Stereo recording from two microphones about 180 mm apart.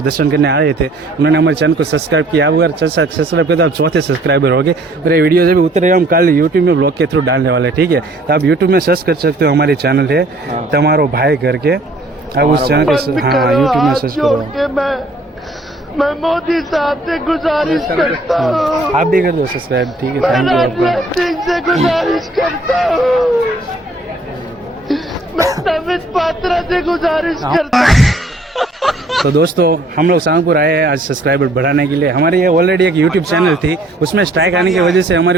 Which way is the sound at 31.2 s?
80° right.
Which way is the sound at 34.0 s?
80° right.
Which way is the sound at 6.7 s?
70° right (ahead or behind).